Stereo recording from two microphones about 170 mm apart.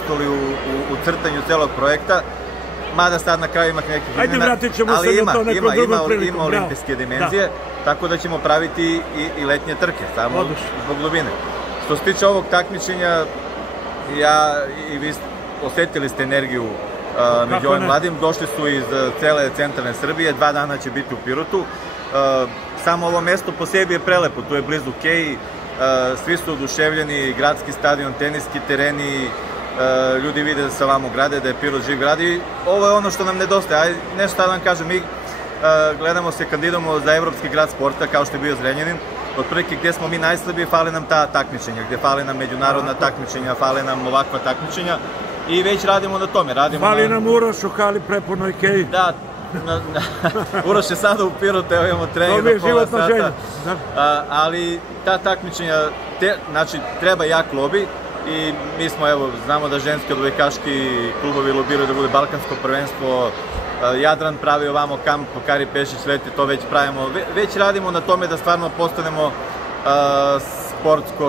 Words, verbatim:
U, u, u crtanju celog projekta, mada sad na kraju ima nekih izmjena. Ajde, vratit ćemo se na to nekom drugom prilikom. Ima olimpijske dimenzije, tako da ćemo praviti i letnje trke, samo zbog dubine. Što se tiče ovog takmičenja, ja i vi osetili ste energiju među ovim mladim, došli su iz cele centralne Srbije, dva dana će biti u Pirotu. Samo ovo mesto po sebi je prelepo, tu je blizu Keji, svi su oduševljeni, gradski stadion, teniski tereni, ljudi vide da se ovamo grade, da je Pirot živ grad i ovo je ono što nam nedostaje. Nešto da vam kažem, mi gledamo se, kandidujemo za Evropski grad sporta, kao što je bio Zrenjanin, otprilike gdje smo mi najslabiji, fale nam ta takmičenja, gdje fale nam međunarodna takmičenja, fale nam ovakva takmičenja i već radimo na tome. Fali nam Uroš u hali prepunoj Keji. Da, Uroš je sada u Pirotu, evo imamo trening do pola sata, ali ta takmičenja, znači treba jak lobi i mi smo, evo, znamo da ženski odbojkaški klubovi lobiraju da bude balkansko prvenstvo, Jadran pravi ovamo kamp, Kari Pešić leti, to već pravimo, već radimo na tome da stvarno postanemo sportsko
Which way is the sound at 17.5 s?
5° left (ahead or behind).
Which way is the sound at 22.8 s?
15° left (ahead or behind).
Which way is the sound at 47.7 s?
15° right (ahead or behind).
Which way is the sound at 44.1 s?
Centre (ahead or behind).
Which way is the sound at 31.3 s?
25° left (ahead or behind).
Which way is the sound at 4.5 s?
10° left (ahead or behind).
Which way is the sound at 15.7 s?
20° left (ahead or behind).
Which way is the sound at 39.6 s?
20° left (ahead or behind).